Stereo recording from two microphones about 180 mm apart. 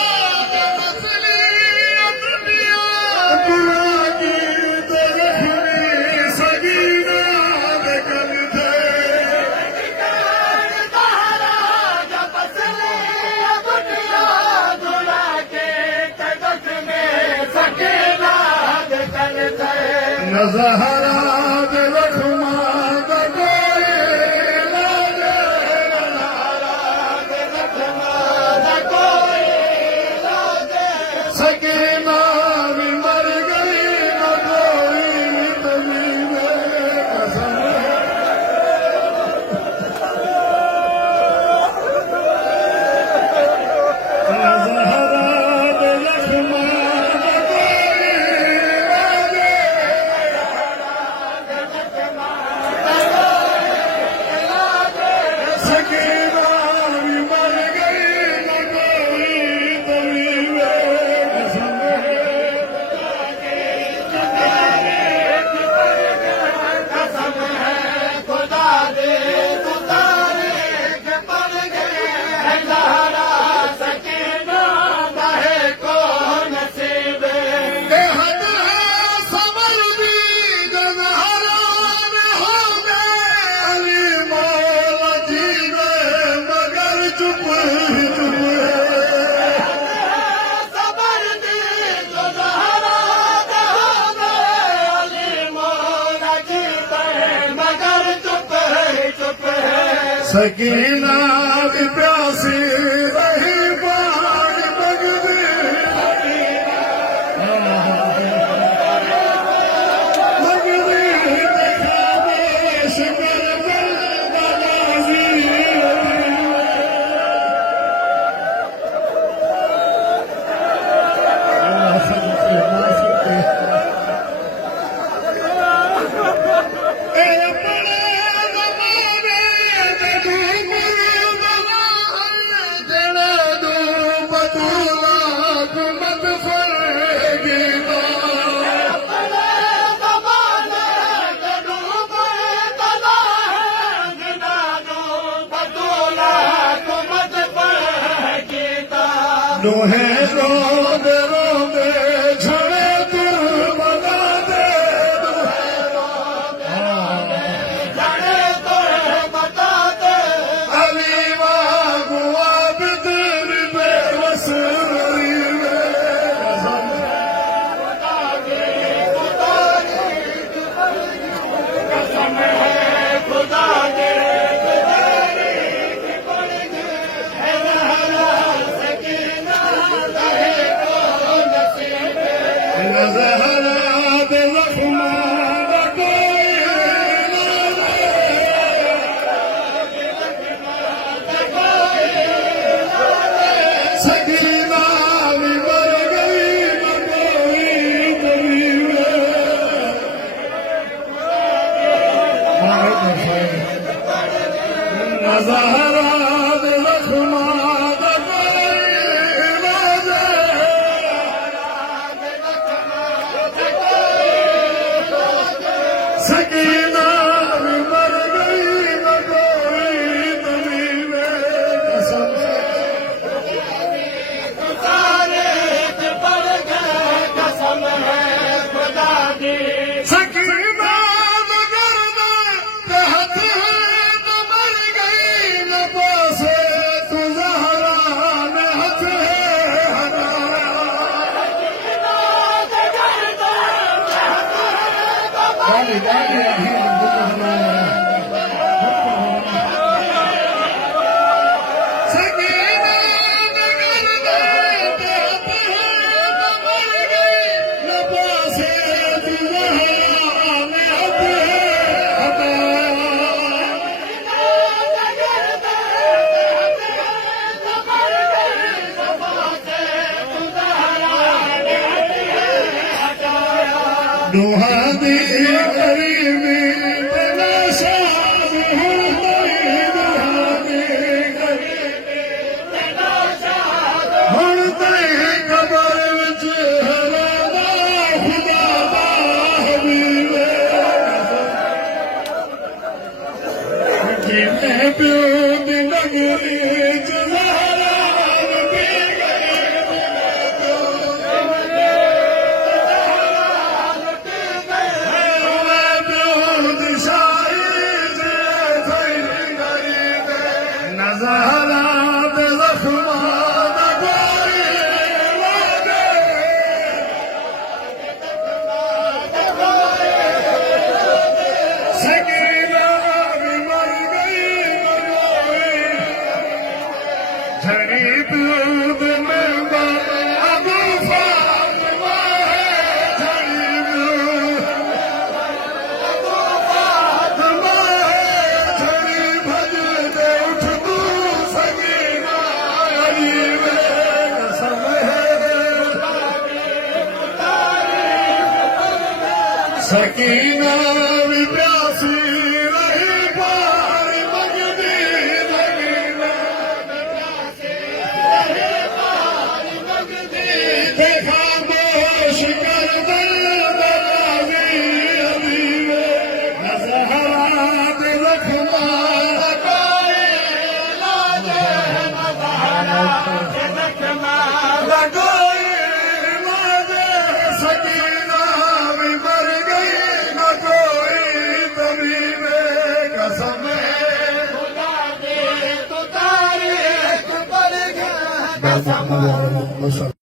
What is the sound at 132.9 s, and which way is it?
Music, 25° right (ahead or behind).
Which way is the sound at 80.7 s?
20° right (ahead or behind).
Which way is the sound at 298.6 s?
40° right (ahead or behind).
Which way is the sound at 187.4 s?
35° right (ahead or behind).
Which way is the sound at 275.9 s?
55° right (ahead or behind).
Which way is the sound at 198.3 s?
35° right (ahead or behind).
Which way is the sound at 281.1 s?
55° right (ahead or behind).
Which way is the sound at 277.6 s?
50° right (ahead or behind).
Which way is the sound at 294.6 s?
30° right (ahead or behind).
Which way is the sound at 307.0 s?
15° right (ahead or behind).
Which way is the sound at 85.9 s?
20° right (ahead or behind).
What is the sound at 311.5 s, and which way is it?
Music, 25° right (ahead or behind).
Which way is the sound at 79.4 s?
25° right (ahead or behind).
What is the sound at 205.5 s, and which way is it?
Music, 35° right (ahead or behind).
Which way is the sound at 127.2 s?
45° right (ahead or behind).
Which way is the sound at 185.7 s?
35° right (ahead or behind).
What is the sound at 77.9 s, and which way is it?
Music, 25° right (ahead or behind).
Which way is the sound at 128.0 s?
50° right (ahead or behind).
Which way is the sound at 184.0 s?
35° right (ahead or behind).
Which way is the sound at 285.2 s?
15° right (ahead or behind).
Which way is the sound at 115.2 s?
45° right (ahead or behind).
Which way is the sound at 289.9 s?
40° right (ahead or behind).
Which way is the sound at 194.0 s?
25° right (ahead or behind).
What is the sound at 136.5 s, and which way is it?
Music, 25° right (ahead or behind).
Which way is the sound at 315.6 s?
65° right (ahead or behind).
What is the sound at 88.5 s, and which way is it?
Music, 20° right (ahead or behind).